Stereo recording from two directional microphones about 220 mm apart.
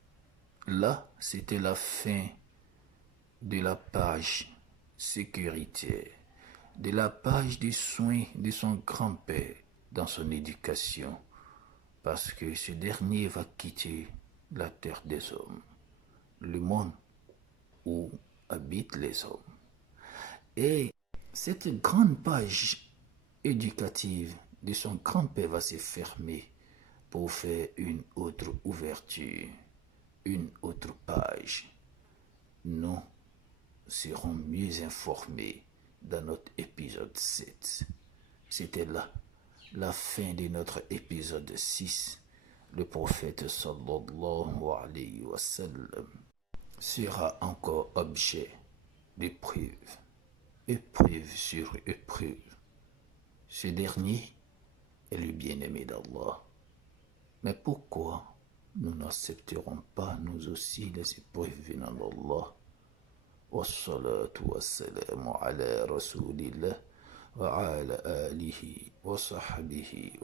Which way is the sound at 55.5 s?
30° right (ahead or behind).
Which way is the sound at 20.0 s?
35° right (ahead or behind).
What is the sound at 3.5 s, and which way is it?
Speech, 35° right (ahead or behind).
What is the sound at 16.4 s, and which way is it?
Speech, 35° right (ahead or behind).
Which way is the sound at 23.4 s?
35° right (ahead or behind).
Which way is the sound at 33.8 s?
30° right (ahead or behind).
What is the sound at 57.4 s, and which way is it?
Speech, 30° right (ahead or behind).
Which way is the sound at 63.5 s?
30° right (ahead or behind).